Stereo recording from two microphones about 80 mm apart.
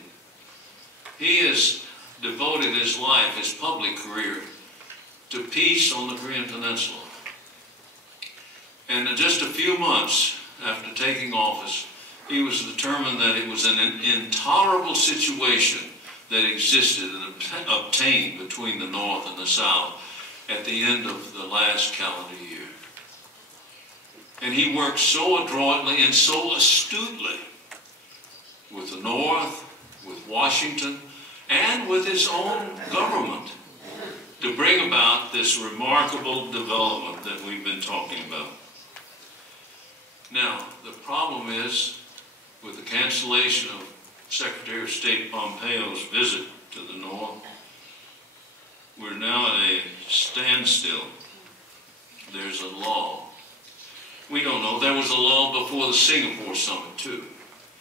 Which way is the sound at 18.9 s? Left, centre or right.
Centre.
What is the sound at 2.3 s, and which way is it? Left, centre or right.
A man's voice, centre.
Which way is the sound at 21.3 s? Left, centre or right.
Centre.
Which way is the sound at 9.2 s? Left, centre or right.
Centre.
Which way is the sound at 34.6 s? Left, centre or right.
Centre.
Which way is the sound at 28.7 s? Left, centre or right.
Centre.